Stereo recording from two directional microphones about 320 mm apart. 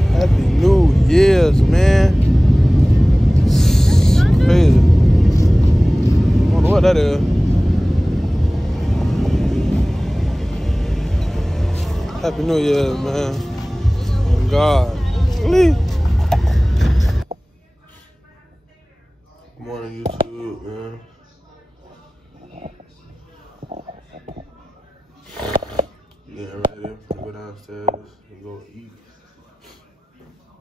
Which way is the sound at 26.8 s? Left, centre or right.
Right.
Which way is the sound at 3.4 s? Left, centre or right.
Centre.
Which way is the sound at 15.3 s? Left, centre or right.
Centre.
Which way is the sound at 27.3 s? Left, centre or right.
Centre.